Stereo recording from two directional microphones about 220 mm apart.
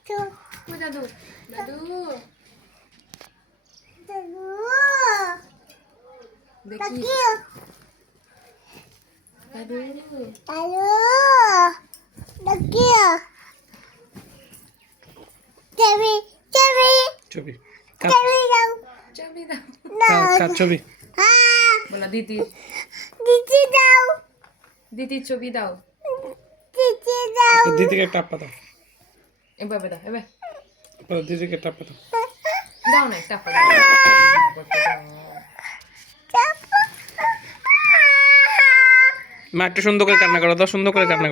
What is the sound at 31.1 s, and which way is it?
A man's voice, 40° right (ahead or behind).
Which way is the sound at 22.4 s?
25° right (ahead or behind).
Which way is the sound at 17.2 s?
45° right (ahead or behind).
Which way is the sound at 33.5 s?
5° right (ahead or behind).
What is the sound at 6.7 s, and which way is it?
A child's voice, 5° left (ahead or behind).